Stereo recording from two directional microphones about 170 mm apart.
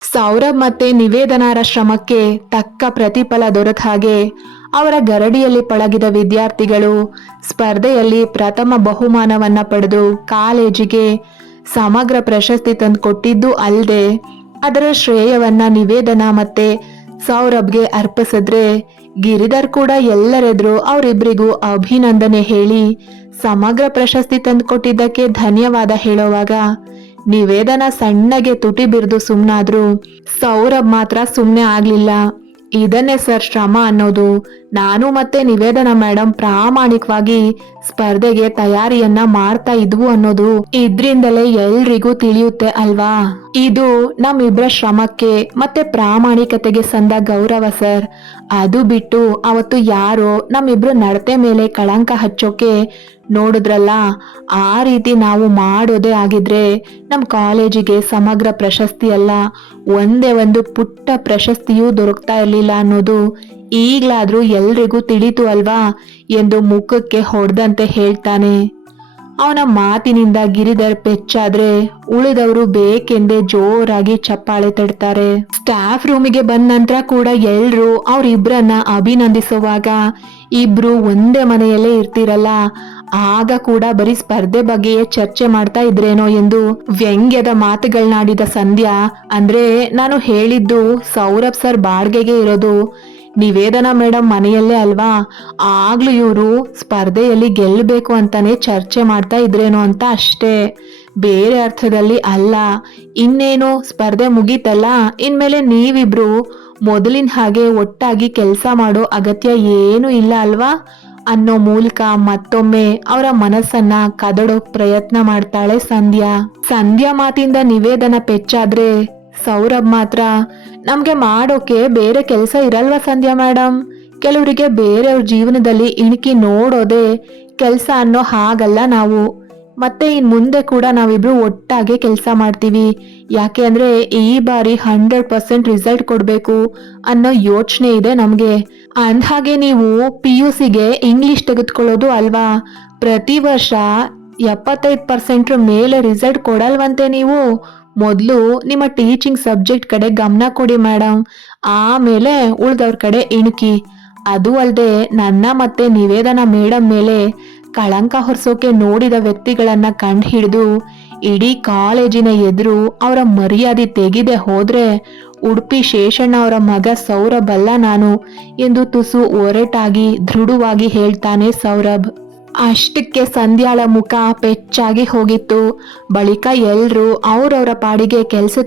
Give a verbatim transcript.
ಸೌರಭ್ ಮತ್ತೆ ನಿವೇದನಾರ ಶ್ರಮಕ್ಕೆ ತಕ್ಕ ಪ್ರತಿಫಲ ದೊರೆತ ಹಾಗೆ ಅವರ ಗರಡಿಯಲ್ಲಿ ಪಳಗಿದ ವಿದ್ಯಾರ್ಥಿಗಳು ಸ್ಪರ್ಧೆಯಲ್ಲಿ ಪ್ರಥಮ ಬಹುಮಾನವನ್ನ ಪಡೆದು ಕಾಲೇಜಿಗೆ ಸಮಗ್ರ ಪ್ರಶಸ್ತಿ ತಂದು ಕೊಟ್ಟಿದ್ದು ಅಲ್ಲದೆ ಅದರ ಶ್ರೇಯವನ್ನ ನಿವೇದನಾ ಮತ್ತೆ ಸೌರಭ್ಗೆ ಅರ್ಪಿಸಿದ್ರೆ ಗಿರಿಧರ್ ಕೂಡ ಎಲ್ಲರೆದ್ರು ಅವರಿಬ್ಬರಿಗೂ ಅಭಿನಂದನೆ ಹೇಳಿ ಸಮಗ್ರ ಪ್ರಶಸ್ತಿ ತಂದು ಕೊಟ್ಟಿದ್ದಕ್ಕೆ ಧನ್ಯವಾದ ಹೇಳುವಾಗ ನಿವೇದನಾ ಸಣ್ಣಗೆ ತುಟಿ ಬಿರಿದು ಸುಮ್ಮನಾದ್ರು ಸೌರಭ್ ಮಾತ್ರ ಸುಮ್ಮನೆ ಆಗ್ಲಿಲ್ಲ. ಇದನ್ನೇ ಸರ್ ಶ್ರಮ ಅನ್ನೋದು. ನಾನು ಮತ್ತೆ ನಿವೇದನಾ ಮೇಡಮ್ ಪ್ರಾಮಾಣಿಕವಾಗಿ ಸ್ಪರ್ಧೆಗೆ ತಯಾರಿಯನ್ನ ಮಾಡ್ತಾ ಇದ್ವು ಅನ್ನೋದು ಇದ್ರಿಂದಲೇ ಎಲ್ರಿಗೂ ತಿಳಿಯುತ್ತೆ ಅಲ್ವಾ. ಇದು ನಮ್ಮಿಬ್ಬರ ಶ್ರಮಕ್ಕೆ ಮತ್ತೆ ಪ್ರಾಮಾಣಿಕತೆಗೆ ಸಂದ ಗೌರವ ಸರ್. ಅದು ಬಿಟ್ಟು ಅವತ್ತು ಯಾರೋ ನಮ್ಮಿಬ್ರು ನಡತೆ ಮೇಲೆ ಕಳಂಕ ಹಚ್ಚೋಕೆ ನೋಡಿದ್ರಲ್ಲ, ಆ ರೀತಿ ನಾವು ಮಾಡೋದೇ ಆಗಿದ್ರೆ ನಮ್ಮ ಕಾಲೇಜಿಗೆ ಸಮಗ್ರ ಪ್ರಶಸ್ತಿ ಅಲ್ಲ ಒಂದೇ ಒಂದು ಪುಟ್ಟ ಪ್ರಶಸ್ತಿಯೂ ದೊರಕ್ತಾ ಇರ್ಲಿಲ್ಲ ಅನ್ನೋದು ಈಗ್ಲಾದ್ರೂ ಎಲ್ರಿಗೂ ತಿಳಿತು ಅಲ್ವಾ ಎಂದು ಮುಖಕ್ಕೆ ಹೊಡೆದಂತೆ ಹೇಳ್ತಾನೆ. ಅವನ ಮಾತಿನಿಂದ ಗಿರಿಧರ್ ಪೆಚ್ಚಾದ್ರೆ ಉಳಿದವರು ಬೇಕೆಂದೇ ಜೋರಾಗಿ ಚಪ್ಪಾಳೆ ತಡ್ತಾರೆ. ಸ್ಟಾಫ್ ರೂಮಿಗೆ ಬಂದ ನಂತರ ಕೂಡ ಎಲ್ರು ಅವ್ರಿಬ್ರನ್ನ ಅಭಿನಂದಿಸುವಾಗ ಇಬ್ರು ಒಂದೇ ಮನೆಯಲ್ಲೇ ಇರ್ತಿರಲ್ಲ, ಆಗ ಕೂಡ ಬರೀ ಸ್ಪರ್ಧೆ ಬಗ್ಗೆಯೇ ಚರ್ಚೆ ಮಾಡ್ತಾ ಇದ್ರೇನೋ ಎಂದು ವ್ಯಂಗ್ಯದ ಮಾತುಗಳನ್ನಾಡಿದ ಸಂಧ್ಯಾ, ಅಂದ್ರೆ ನಾನು ಹೇಳಿದ್ದು ಸೌರಭ್ ಸರ್ ಬಾಡ್ಗೆಗೆ ಇರೋದು ನಿವೇದನಾ ಮೇಡಮ್ ಮನೆಯಲ್ಲೇ ಅಲ್ವಾ, ಆಗ್ಲೂ ಇವರು ಸ್ಪರ್ಧೆಯಲ್ಲಿ ಗೆಲ್ಲಬೇಕು ಅಂತಾನೆ ಚರ್ಚೆ ಮಾಡ್ತಾ ಇದ್ರೇನೋ ಅಂತ ಅಷ್ಟೇ, ಬೇರೆ ಅರ್ಥದಲ್ಲಿ ಅಲ್ಲ. ಇನ್ನೇನು ಸ್ಪರ್ಧೆ ಮುಗೀತಲ್ಲ, ಇನ್ಮೇಲೆ ನೀವಿಬ್ರು ಮೊದಲಿನ ಹಾಗೆ ಒಟ್ಟಾಗಿ ಕೆಲಸ ಮಾಡೋ ಅಗತ್ಯ ಏನು ಇಲ್ಲ ಅಲ್ವಾ ಅನ್ನೋ ಮೂಲಕ ಮತ್ತೊಮ್ಮೆ ಅವರ ಮನಸ್ಸನ್ನ ಕದಡೋ ಪ್ರಯತ್ನ ಮಾಡ್ತಾಳೆ ಸಂಧ್ಯಾ. ಸಂಧ್ಯಾ ಮಾತಿಂದ ನಿವೇದನ ಪೆಚ್ಚಾದ್ರೆ ಸೌರಭ್ ಮಾತ್ರ, ನಮ್ಗೆ ಮಾಡೋಕೆ ಬೇರೆ ಕೆಲಸ ಇರಲ್ವಾ ಸಂಧ್ಯಾ ಮೇಡಮ್, ಕೆಲವರಿಗೆ ಬೇರೆಯವ್ರ ಜೀವನದಲ್ಲಿ ಇಣುಕಿ ನೋಡೋದೇ ಕೆಲಸ ಅನ್ನೋ ಹಾಗಲ್ಲ ನಾವು, ಮತ್ತೆ ಇನ್ ಮುಂದೆ ಕೂಡ ನಾವಿಬ್ರು ಒಟ್ಟಾಗೆ ಕೆಲಸ ಮಾಡ್ತೀವಿ, ಯಾಕೆ ಅಂದ್ರೆ ಈ ಬಾರಿ ಹಂಡ್ರೆಡ್ ಪರ್ಸೆಂಟ್ ರಿಸಲ್ಟ್ ಕೊಡ್ಬೇಕು ಅನ್ನೋ ಯೋಚನೆ ಇದೆ ನಮ್ಗೆ. ಅಂದ್ಹಾಗೆ ನೀವು ಪಿ ಯು ಸಿಗೆ ಇಂಗ್ಲಿಷ್ ತೆಗೆದುಕೊಳ್ಳೋದು ಅಲ್ವಾ, ಪ್ರತಿ ವರ್ಷ ಎಪ್ಪತ್ತೈದು ಪರ್ಸೆಂಟ್ ಮೇಲೆ ರಿಸಲ್ಟ್ ಕೊಡಲ್ವಂತೆ ನೀವು. ಮೊದಲು ನಿಮ್ಮ ಟೀಚಿಂಗ್ ಸಬ್ಜೆಕ್ಟ್ ಕಡೆ ಗಮನ ಕೊಡಿ ಮೇಡಮ್, ಆಮೇಲೆ ಉಳ್ದವ್ರ ಕಡೆ ಇಣುಕಿ. ಅದು ಅಲ್ಲದೆ ನನ್ನ ಮತ್ತೆ ನಿವೇದನಾ ಮೇಡಮ್ ಮೇಲೆ ಕಳಂಕ ಹೊರಿಸೋಕೆ ನೋಡಿದ ವ್ಯಕ್ತಿಗಳನ್ನ ಕಂಡು ಹಿಡಿದು ಇಡೀ ಕಾಲೇಜಿನ ಎದುರು ಅವರ ಮರ್ಯಾದೆ ತೆಗೆದೆ ಹೋದ್ರೆ ಉಡುಪಿ ಶೇಷಣ್ಣ ಅವರ ಮಗ ಸೌರಭ್ ಅಲ್ಲ ನಾನು ಎಂದು ತುಸು ಒರಟಾಗಿ ದೃಢವಾಗಿ ಹೇಳ್ತಾನೆ ಸೌರಭ್. ಅಷ್ಟಕ್ಕೆ ಸಂಧ್ಯಾಳ ಮುಖ ಪೆಚ್ಚಾಗಿ ಹೋಗಿತ್ತು. ಬಳಿಕ ಎಲ್ರು ಅವ್ರವ್ರ ಪಾಡಿಗೆ ಕೆಲಸ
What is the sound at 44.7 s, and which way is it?
A woman's voice, 30° right (ahead or behind).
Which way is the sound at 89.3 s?
30° right (ahead or behind).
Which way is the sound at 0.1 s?
30° right (ahead or behind).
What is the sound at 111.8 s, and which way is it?
A woman's voice, 30° right (ahead or behind).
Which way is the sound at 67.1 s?
30° right (ahead or behind).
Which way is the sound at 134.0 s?
30° right (ahead or behind).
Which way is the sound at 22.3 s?
25° right (ahead or behind).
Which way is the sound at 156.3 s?
35° right (ahead or behind).